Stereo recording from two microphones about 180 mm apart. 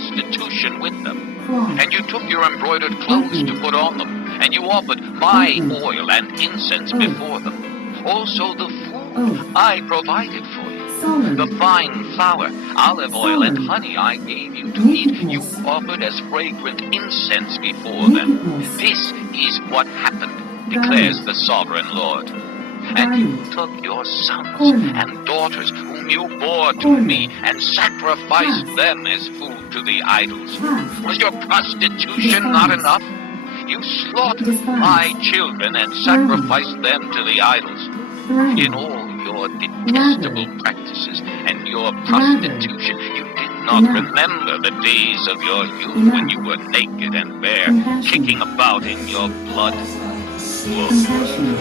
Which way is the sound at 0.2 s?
40° left (ahead or behind).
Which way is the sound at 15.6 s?
45° left (ahead or behind).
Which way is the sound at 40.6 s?
45° left (ahead or behind).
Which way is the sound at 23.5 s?
45° left (ahead or behind).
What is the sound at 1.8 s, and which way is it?
Speech, 45° left (ahead or behind).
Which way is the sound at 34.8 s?
45° left (ahead or behind).